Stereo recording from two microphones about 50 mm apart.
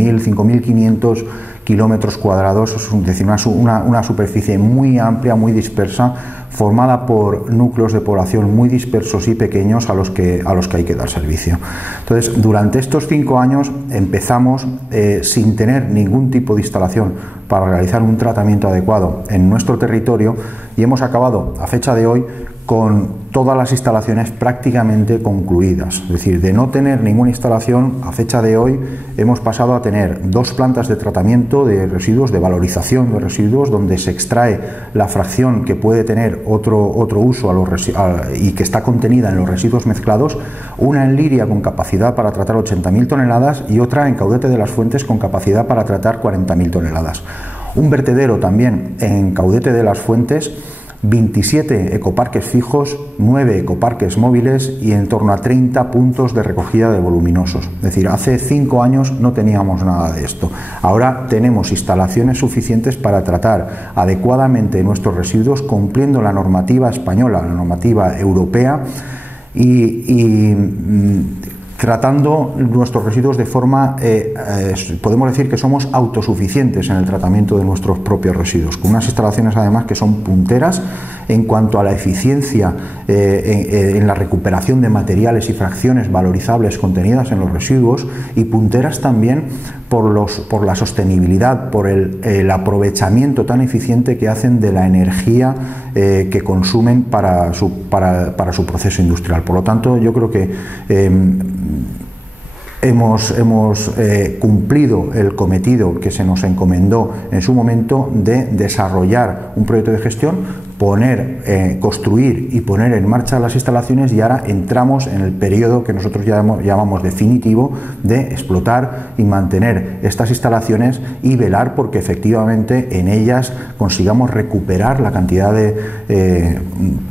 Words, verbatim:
cinco mil quinientos kilómetros cuadrados, es decir, una, una, una superficie muy amplia, muy dispersa, formada por núcleos de población muy dispersos y pequeños a los que, a los que hay que dar servicio. Entonces, durante estos cinco años empezamos eh, sin tener ningún tipo de instalación para realizar un tratamiento adecuado en nuestro territorio, y hemos acabado a fecha de hoy con todas las instalaciones prácticamente concluidas. Es decir, de no tener ninguna instalación, a fecha de hoy hemos pasado a tener dos plantas de tratamiento de residuos, de valorización de residuos, donde se extrae la fracción que puede tener otro, otro uso a los a, y que está contenida en los residuos mezclados, una en Liria con capacidad para tratar ochenta mil toneladas y otra en Caudete de las Fuentes con capacidad para tratar cuarenta mil toneladas. Un vertedero también en Caudete de las Fuentes, veintisiete ecoparques fijos, nueve ecoparques móviles y en torno a treinta puntos de recogida de voluminosos. Es decir, hace cinco años no teníamos nada de esto. Ahora tenemos instalaciones suficientes para tratar adecuadamente nuestros residuos, cumpliendo la normativa española, la normativa europea, y, y mm, tratando nuestros residuos de forma, eh, eh, podemos decir que somos autosuficientes en el tratamiento de nuestros propios residuos, con unas instalaciones además que son punteras en cuanto a la eficiencia eh, en, en la recuperación de materiales y fracciones valorizables contenidas en los residuos, y punteras también por, los, por la sostenibilidad, por el, el aprovechamiento tan eficiente que hacen de la energía eh, que consumen para su, para, para su proceso industrial. Por lo tanto, yo creo que eh, Hemos, hemos eh, cumplido el cometido que se nos encomendó en su momento de desarrollar un proyecto de gestión, poner, eh, construir y poner en marcha las instalaciones, y ahora entramos en el periodo que nosotros llamamos, llamamos definitivo de explotar y mantener estas instalaciones y velar porque efectivamente en ellas consigamos recuperar la cantidad de eh,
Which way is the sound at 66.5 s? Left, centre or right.
Right.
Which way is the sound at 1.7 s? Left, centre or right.
Right.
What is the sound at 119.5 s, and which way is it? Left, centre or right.
A man's voice, right.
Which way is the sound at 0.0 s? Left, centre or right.
Right.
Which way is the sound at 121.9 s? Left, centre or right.
Right.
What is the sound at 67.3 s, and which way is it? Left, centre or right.
Speech, centre.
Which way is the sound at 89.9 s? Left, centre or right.
Centre.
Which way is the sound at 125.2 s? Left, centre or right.
Right.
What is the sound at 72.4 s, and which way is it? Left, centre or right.
A man's voice, centre.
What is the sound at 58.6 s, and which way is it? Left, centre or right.
Speech, right.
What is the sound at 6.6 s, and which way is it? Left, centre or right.
A man's voice, right.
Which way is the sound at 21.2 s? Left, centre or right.
Right.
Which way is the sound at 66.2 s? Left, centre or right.
Right.